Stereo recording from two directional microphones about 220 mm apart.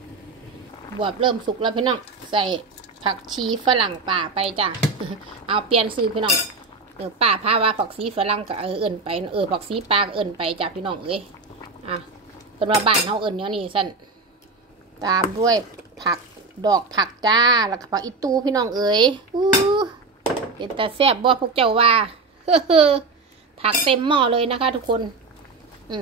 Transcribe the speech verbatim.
บวบเริ่มสุกแล้วพี่น้องใส่ผักชีฝรั่งป่าไปจ้ะเอาเปลี่ยนซื้อพี่น้องเออป่าพาว่าผักชีฝรั่งก็เออเอิ่นไปเออผักชีปลาก็เอิ่นไปจ้ะพี่น้องเอ้ยอ่ะเป็นว่าบ้านเขาเอิ่นเนี้ยนี่สั้นตามด้วยผักดอกผักจ้าแล้วก็ผักอีตูพี่น้องเอ้ยอู้เห็นแต่แซ่บบ่พวกเจ้าว่าผักเต็มหม้อเลยนะคะทุกคน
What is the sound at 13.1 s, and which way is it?
Speech, 25° right (ahead or behind).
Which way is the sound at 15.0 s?
15° right (ahead or behind).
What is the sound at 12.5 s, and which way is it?
Speech, 25° right (ahead or behind).